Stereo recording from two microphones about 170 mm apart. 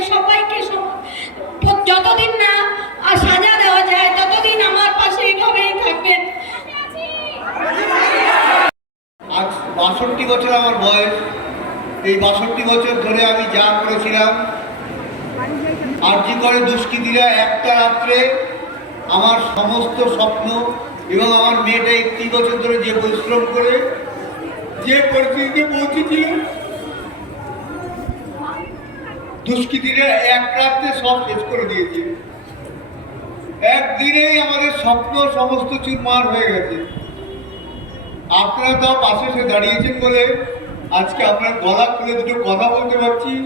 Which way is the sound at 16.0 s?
45° left (ahead or behind).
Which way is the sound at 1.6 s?
45° left (ahead or behind).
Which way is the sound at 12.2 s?
45° left (ahead or behind).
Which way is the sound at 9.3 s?
45° left (ahead or behind).